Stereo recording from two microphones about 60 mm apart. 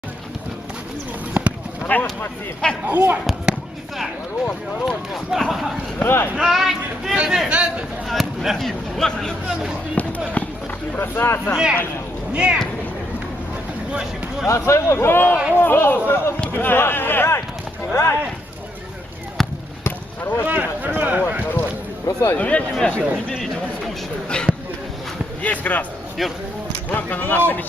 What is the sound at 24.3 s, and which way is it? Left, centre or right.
Speech, centre.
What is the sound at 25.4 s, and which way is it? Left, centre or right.
Speech, left.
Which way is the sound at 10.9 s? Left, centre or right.
Left.